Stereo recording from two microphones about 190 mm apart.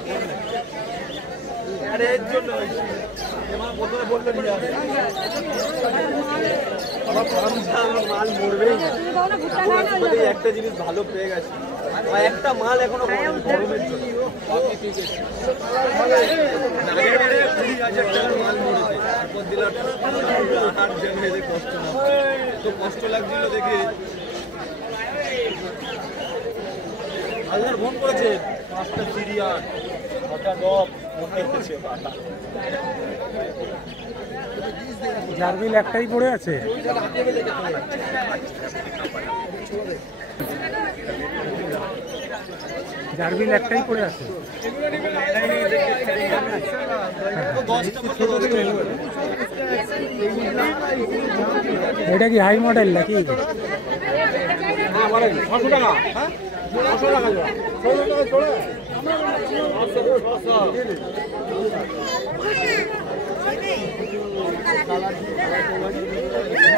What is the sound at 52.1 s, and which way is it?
Speech, 20° left (ahead or behind).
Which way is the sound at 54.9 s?
35° left (ahead or behind).